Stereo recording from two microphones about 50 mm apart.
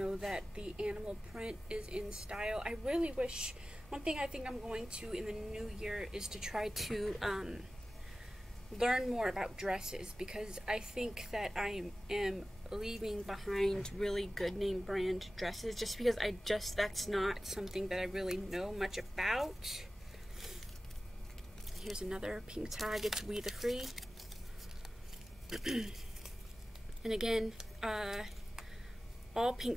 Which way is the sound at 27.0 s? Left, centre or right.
Centre.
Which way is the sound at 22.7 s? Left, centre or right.
Centre.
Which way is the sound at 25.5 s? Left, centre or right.
Centre.